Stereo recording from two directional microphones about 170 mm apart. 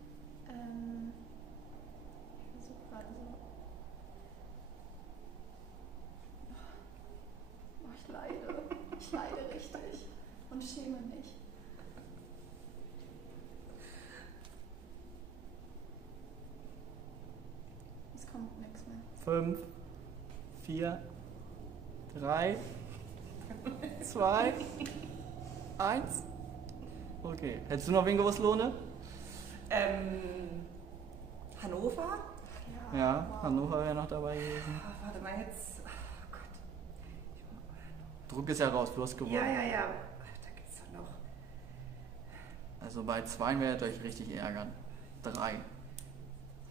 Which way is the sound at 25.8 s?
15° right (ahead or behind).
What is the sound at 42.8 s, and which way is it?
Speech, 20° right (ahead or behind).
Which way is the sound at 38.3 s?
20° right (ahead or behind).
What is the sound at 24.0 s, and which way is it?
A woman's voice, 15° right (ahead or behind).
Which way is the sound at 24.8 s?
15° right (ahead or behind).